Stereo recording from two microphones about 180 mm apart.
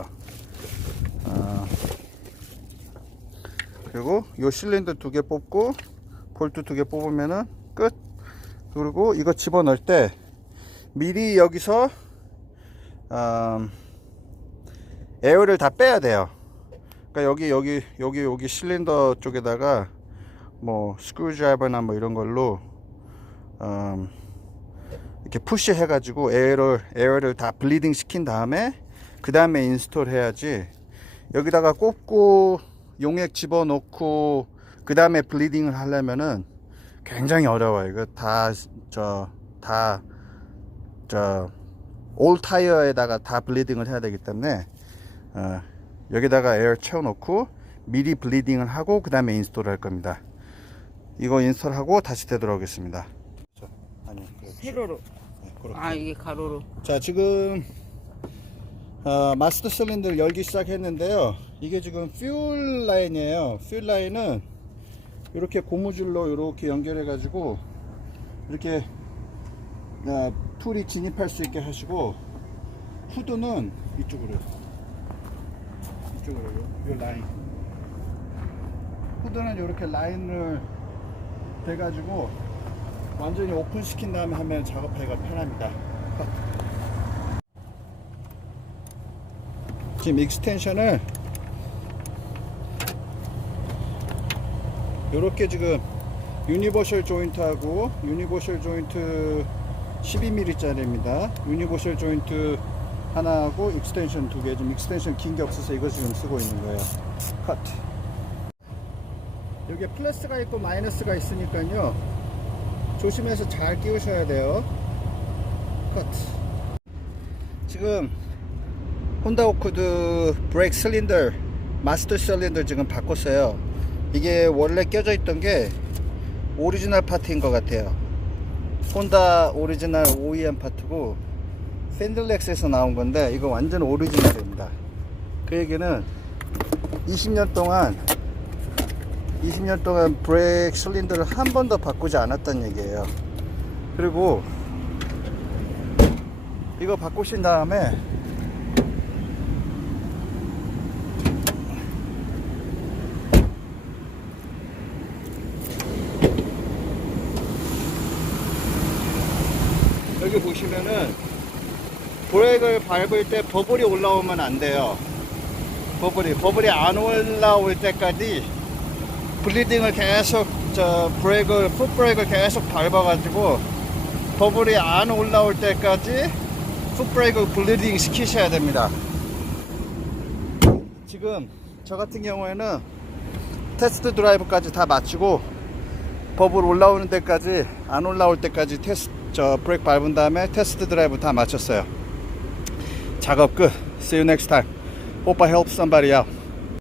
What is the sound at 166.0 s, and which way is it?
Speech, 5° left (ahead or behind).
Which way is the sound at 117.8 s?
5° right (ahead or behind).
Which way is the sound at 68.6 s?
30° left (ahead or behind).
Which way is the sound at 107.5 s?
15° left (ahead or behind).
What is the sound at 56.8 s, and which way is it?
Speech, 45° left (ahead or behind).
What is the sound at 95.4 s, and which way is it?
Speech, 50° left (ahead or behind).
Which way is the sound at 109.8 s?
50° left (ahead or behind).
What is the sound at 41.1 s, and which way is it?
Speech, 10° right (ahead or behind).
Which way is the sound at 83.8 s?
45° left (ahead or behind).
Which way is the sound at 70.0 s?
25° left (ahead or behind).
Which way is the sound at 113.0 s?
50° left (ahead or behind).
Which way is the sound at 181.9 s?
15° right (ahead or behind).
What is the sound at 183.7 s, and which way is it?
Speech, 10° right (ahead or behind).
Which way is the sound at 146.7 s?
10° right (ahead or behind).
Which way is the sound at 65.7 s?
30° left (ahead or behind).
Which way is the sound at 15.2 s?
Centre (ahead or behind).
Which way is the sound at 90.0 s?
40° left (ahead or behind).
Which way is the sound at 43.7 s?
10° right (ahead or behind).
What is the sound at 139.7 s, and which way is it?
Speech, 10° right (ahead or behind).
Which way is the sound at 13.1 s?
Centre (ahead or behind).